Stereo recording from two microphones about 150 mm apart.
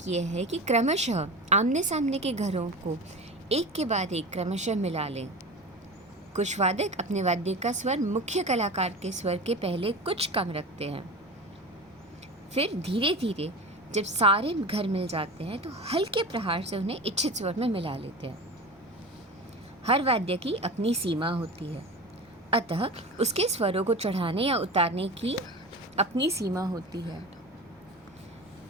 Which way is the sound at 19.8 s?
40° right (ahead or behind).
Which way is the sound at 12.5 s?
40° right (ahead or behind).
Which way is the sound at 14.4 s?
40° right (ahead or behind).